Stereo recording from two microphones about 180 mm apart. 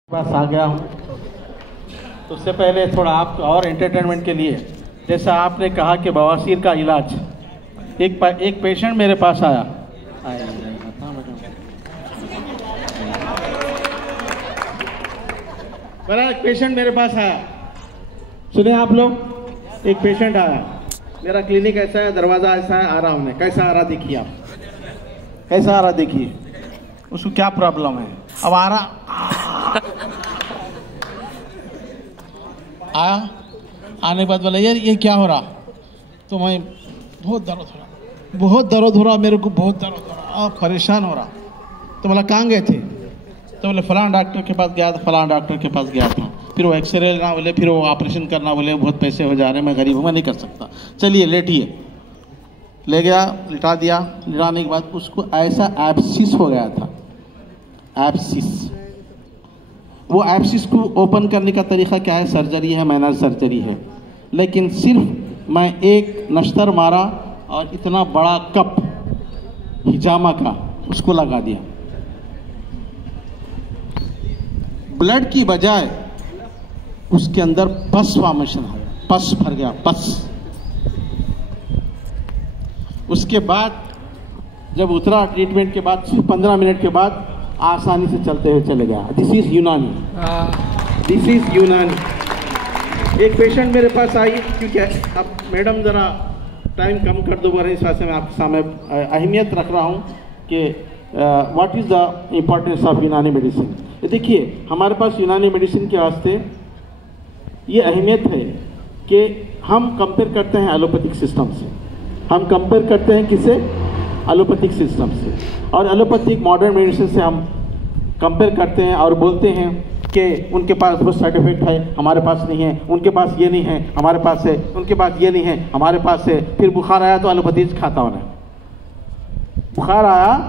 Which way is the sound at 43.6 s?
35° right (ahead or behind).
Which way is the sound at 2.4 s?
10° right (ahead or behind).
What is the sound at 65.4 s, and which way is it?
A man's voice, 30° right (ahead or behind).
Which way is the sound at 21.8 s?
70° right (ahead or behind).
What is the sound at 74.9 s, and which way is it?
A man's voice, 25° right (ahead or behind).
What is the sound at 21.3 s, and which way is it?
Speech, 65° right (ahead or behind).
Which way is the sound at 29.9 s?
65° left (ahead or behind).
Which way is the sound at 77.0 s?
25° right (ahead or behind).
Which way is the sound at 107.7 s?
25° right (ahead or behind).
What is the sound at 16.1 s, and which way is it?
A man's voice, 65° right (ahead or behind).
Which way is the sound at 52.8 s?
20° right (ahead or behind).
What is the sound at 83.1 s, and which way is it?
A man's voice, 30° right (ahead or behind).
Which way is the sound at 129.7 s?
15° right (ahead or behind).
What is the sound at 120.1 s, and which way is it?
A man's voice, 15° right (ahead or behind).